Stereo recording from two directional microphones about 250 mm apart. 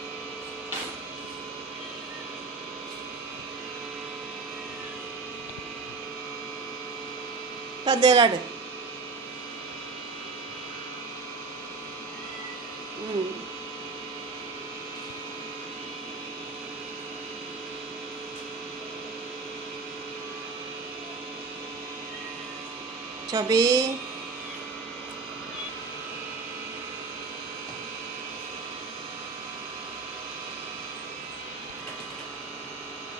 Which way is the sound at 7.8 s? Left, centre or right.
Centre.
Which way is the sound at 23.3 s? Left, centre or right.
Centre.